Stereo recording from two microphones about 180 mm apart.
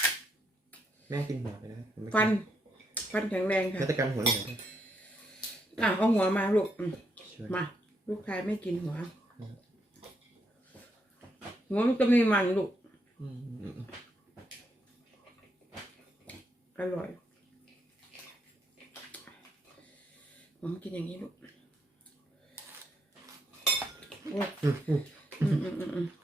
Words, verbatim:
แม่กินหัวไปนะฟันฟันแข็งแรงค่ะแล้วจะกันหัวหน่อยอ่ะเอาหัวมาลูกมาลูกชายไม่กินหัวหัวมันจะไม่มันลูกอร่อยผมกินอย่างนี้ลูกโอ้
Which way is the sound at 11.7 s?
10° left (ahead or behind).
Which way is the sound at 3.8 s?
15° right (ahead or behind).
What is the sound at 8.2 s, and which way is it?
Speech, 10° left (ahead or behind).